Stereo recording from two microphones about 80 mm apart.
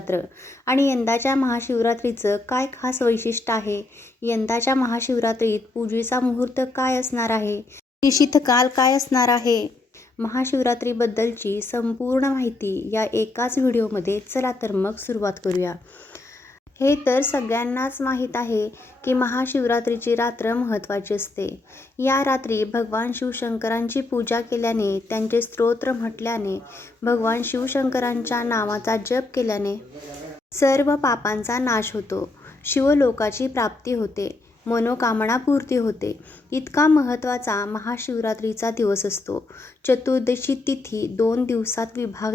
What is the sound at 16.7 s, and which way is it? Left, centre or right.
A woman's voice, left.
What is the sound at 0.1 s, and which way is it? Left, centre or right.
A woman's voice, left.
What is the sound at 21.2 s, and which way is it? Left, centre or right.
A woman's voice, left.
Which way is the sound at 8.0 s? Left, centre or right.
Left.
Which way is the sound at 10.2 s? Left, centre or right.
Left.